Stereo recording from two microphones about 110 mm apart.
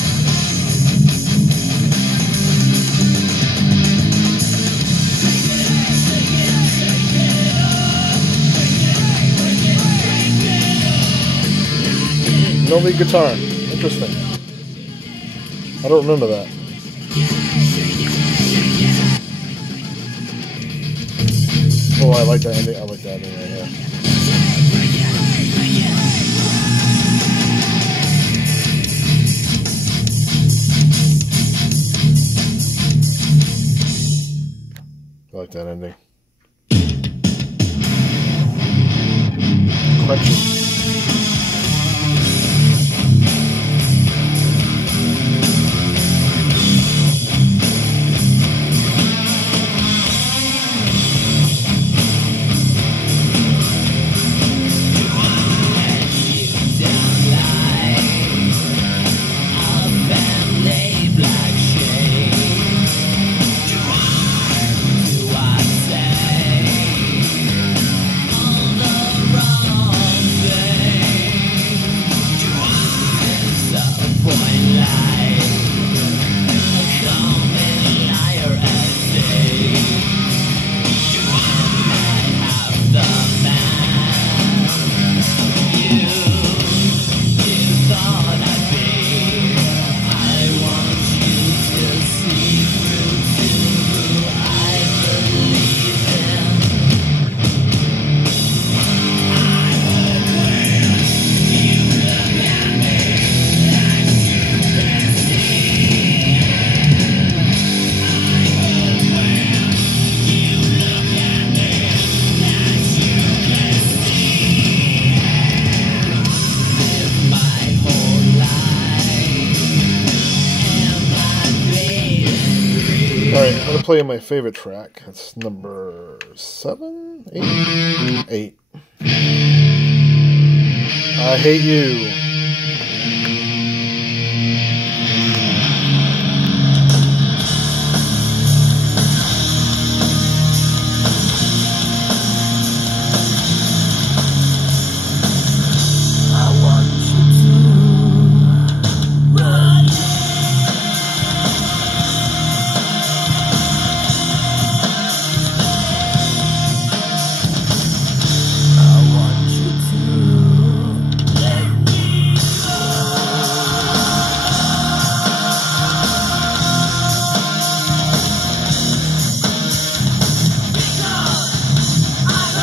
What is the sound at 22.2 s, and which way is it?
Speech, 10° left (ahead or behind).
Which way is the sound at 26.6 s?
35° right (ahead or behind).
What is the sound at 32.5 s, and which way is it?
Music, 25° right (ahead or behind).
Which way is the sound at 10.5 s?
45° right (ahead or behind).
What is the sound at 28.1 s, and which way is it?
Music, 25° left (ahead or behind).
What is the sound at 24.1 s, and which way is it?
Music, 55° right (ahead or behind).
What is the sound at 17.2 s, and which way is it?
Music, 25° left (ahead or behind).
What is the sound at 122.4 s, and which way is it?
Music, 20° left (ahead or behind).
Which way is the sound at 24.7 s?
25° left (ahead or behind).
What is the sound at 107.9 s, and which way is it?
Music, 20° left (ahead or behind).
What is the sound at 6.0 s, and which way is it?
Music, 25° left (ahead or behind).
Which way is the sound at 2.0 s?
25° left (ahead or behind).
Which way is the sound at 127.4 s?
45° right (ahead or behind).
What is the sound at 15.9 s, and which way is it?
Speech, 5° left (ahead or behind).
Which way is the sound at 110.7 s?
20° left (ahead or behind).